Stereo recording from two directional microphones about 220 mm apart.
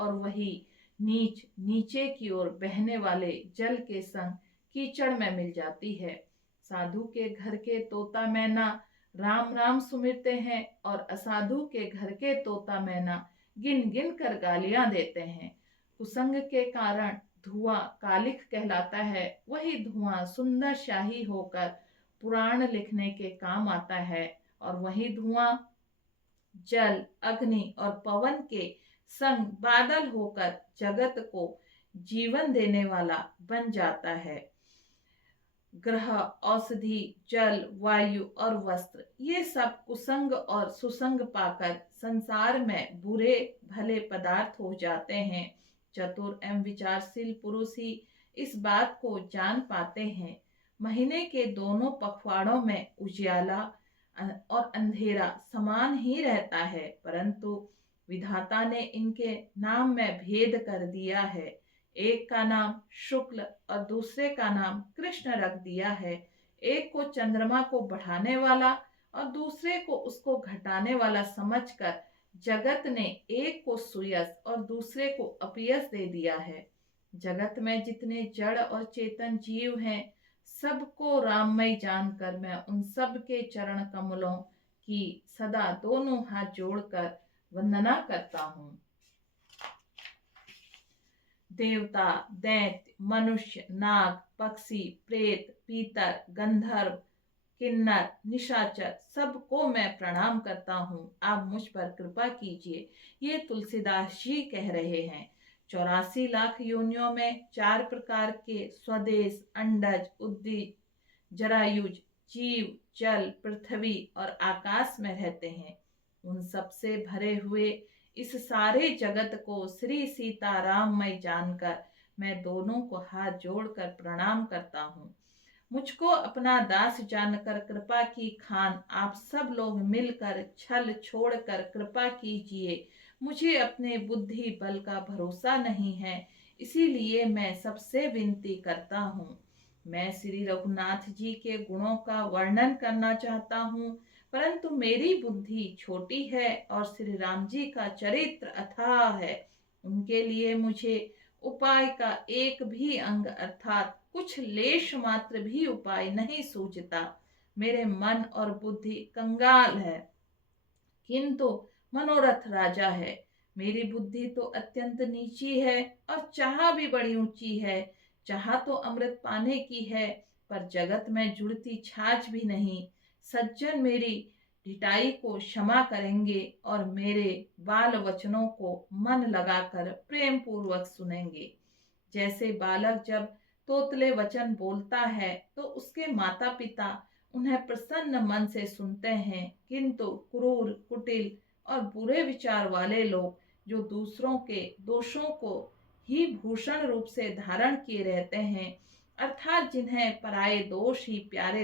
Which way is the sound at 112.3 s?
50° left (ahead or behind).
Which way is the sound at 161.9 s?
50° left (ahead or behind).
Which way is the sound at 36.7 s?
50° left (ahead or behind).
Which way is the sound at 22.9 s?
50° left (ahead or behind).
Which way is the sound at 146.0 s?
50° left (ahead or behind).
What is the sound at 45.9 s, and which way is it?
Speech, 50° left (ahead or behind).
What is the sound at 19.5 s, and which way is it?
Speech, 50° left (ahead or behind).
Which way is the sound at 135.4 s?
50° left (ahead or behind).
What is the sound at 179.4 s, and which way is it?
Speech, 50° left (ahead or behind).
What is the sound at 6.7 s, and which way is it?
Speech, 50° left (ahead or behind).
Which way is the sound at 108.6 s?
50° left (ahead or behind).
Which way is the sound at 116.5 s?
50° left (ahead or behind).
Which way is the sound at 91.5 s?
50° left (ahead or behind).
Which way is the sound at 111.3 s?
50° left (ahead or behind).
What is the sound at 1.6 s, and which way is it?
Speech, 50° left (ahead or behind).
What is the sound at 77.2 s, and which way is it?
Speech, 50° left (ahead or behind).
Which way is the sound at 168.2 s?
50° left (ahead or behind).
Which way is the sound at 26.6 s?
50° left (ahead or behind).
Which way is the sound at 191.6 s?
50° left (ahead or behind).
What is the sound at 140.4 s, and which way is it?
Speech, 50° left (ahead or behind).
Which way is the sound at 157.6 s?
50° left (ahead or behind).